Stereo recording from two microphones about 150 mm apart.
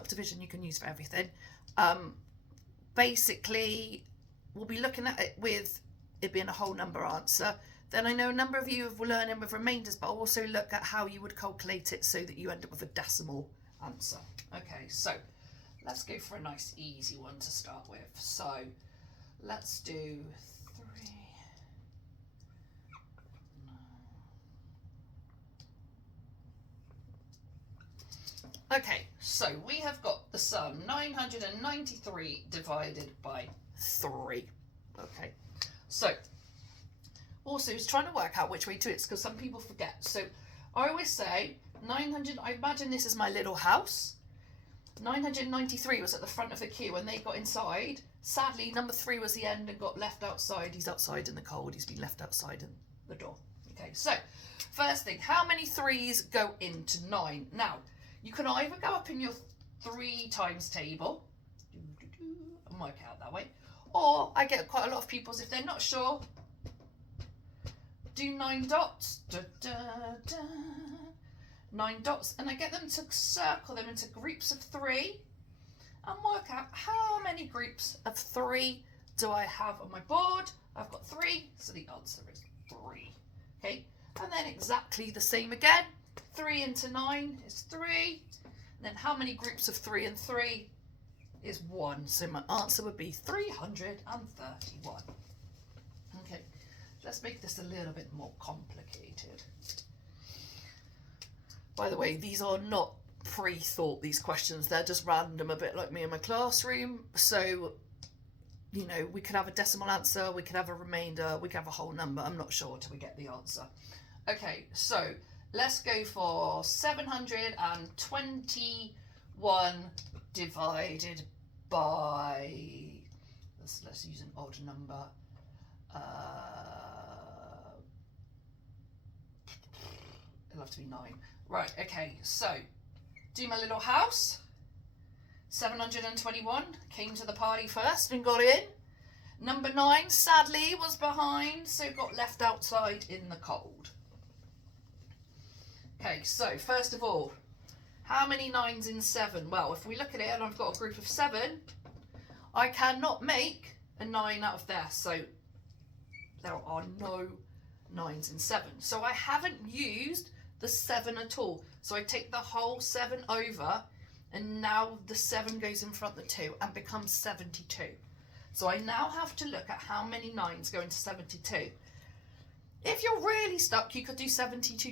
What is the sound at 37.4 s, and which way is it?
Speech, 10° right (ahead or behind).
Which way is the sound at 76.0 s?
5° right (ahead or behind).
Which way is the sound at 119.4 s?
5° right (ahead or behind).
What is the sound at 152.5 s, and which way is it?
A woman's voice, 10° right (ahead or behind).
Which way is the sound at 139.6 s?
10° right (ahead or behind).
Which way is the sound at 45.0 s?
10° right (ahead or behind).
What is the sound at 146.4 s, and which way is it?
A woman's voice, 5° right (ahead or behind).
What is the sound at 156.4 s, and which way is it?
A woman's voice, 5° right (ahead or behind).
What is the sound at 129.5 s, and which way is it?
Roar, 10° right (ahead or behind).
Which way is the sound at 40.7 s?
10° right (ahead or behind).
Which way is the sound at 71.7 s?
5° right (ahead or behind).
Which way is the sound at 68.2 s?
5° right (ahead or behind).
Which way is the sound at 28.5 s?
15° right (ahead or behind).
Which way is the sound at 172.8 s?
10° right (ahead or behind).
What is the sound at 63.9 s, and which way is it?
A woman's voice, 5° right (ahead or behind).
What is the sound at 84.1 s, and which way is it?
A woman's voice, 5° right (ahead or behind).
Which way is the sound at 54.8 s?
10° right (ahead or behind).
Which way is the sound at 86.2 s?
5° right (ahead or behind).